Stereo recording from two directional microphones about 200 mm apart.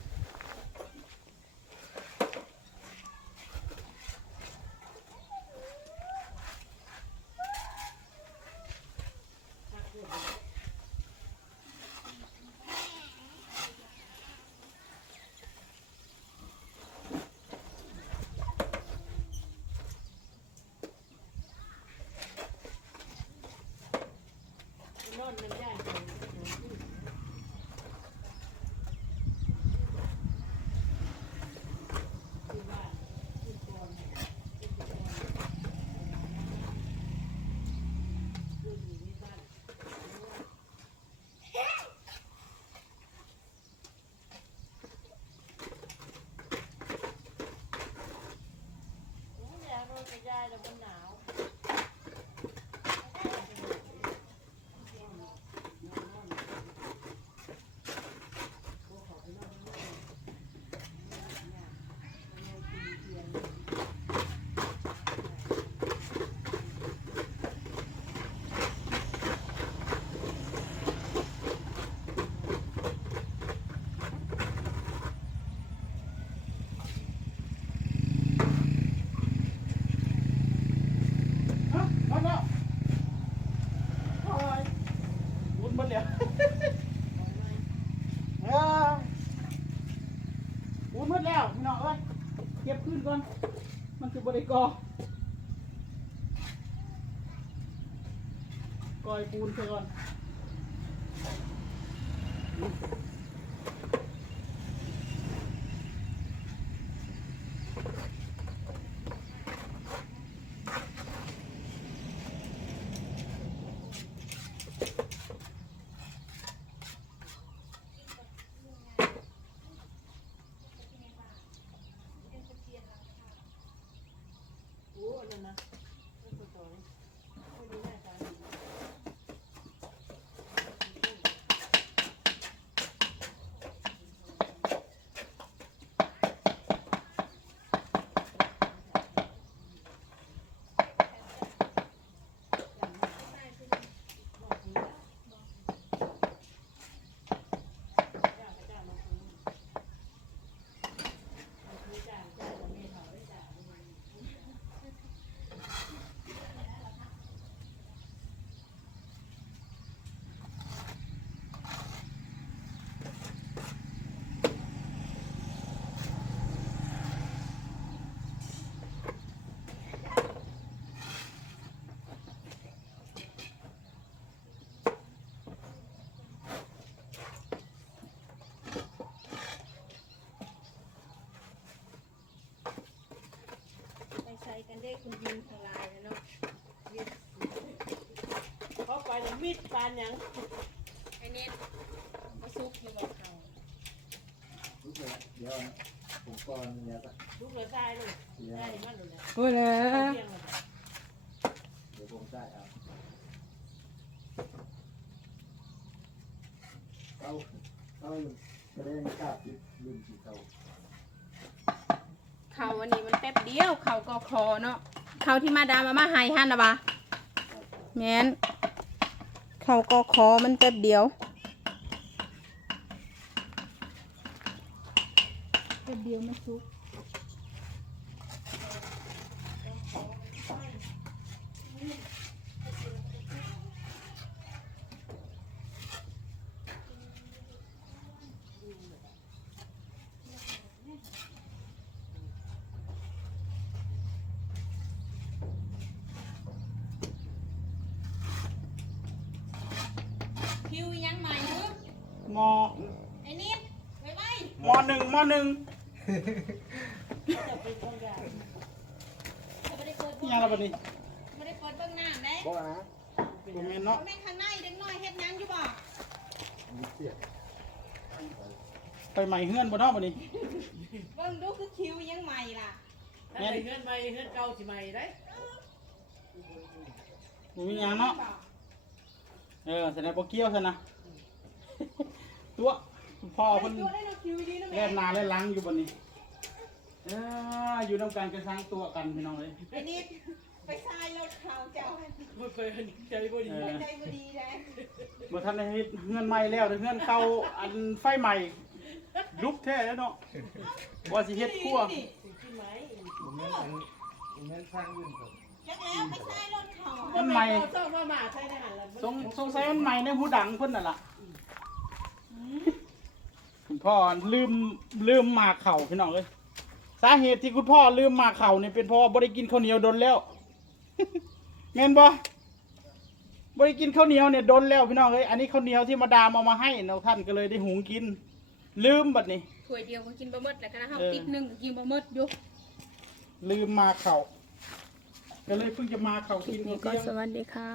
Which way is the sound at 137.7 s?
15° right (ahead or behind).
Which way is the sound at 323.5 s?
40° left (ahead or behind).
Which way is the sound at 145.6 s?
15° right (ahead or behind).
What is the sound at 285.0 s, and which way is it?
A man's voice, 20° left (ahead or behind).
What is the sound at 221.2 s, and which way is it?
Dishes, 15° right (ahead or behind).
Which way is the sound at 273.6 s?
40° right (ahead or behind).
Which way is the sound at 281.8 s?
30° left (ahead or behind).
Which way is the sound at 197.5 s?
40° right (ahead or behind).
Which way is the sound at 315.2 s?
30° left (ahead or behind).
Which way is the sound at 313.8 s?
20° left (ahead or behind).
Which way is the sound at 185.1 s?
15° right (ahead or behind).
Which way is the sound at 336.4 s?
5° right (ahead or behind).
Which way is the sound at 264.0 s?
35° right (ahead or behind).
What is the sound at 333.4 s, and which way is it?
Speech, 45° left (ahead or behind).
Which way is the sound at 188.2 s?
10° right (ahead or behind).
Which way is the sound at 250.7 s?
30° right (ahead or behind).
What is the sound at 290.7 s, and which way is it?
A woman's voice, 40° right (ahead or behind).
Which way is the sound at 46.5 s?
15° right (ahead or behind).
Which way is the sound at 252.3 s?
15° right (ahead or behind).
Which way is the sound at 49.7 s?
45° right (ahead or behind).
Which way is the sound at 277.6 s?
30° left (ahead or behind).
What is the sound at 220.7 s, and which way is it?
Speech, 15° left (ahead or behind).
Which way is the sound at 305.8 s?
30° right (ahead or behind).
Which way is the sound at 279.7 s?
30° left (ahead or behind).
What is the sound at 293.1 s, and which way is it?
Speech, 40° right (ahead or behind).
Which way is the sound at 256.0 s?
Centre (ahead or behind).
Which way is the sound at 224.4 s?
15° right (ahead or behind).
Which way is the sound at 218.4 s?
15° right (ahead or behind).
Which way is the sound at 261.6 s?
30° right (ahead or behind).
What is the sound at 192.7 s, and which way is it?
Speech, 35° right (ahead or behind).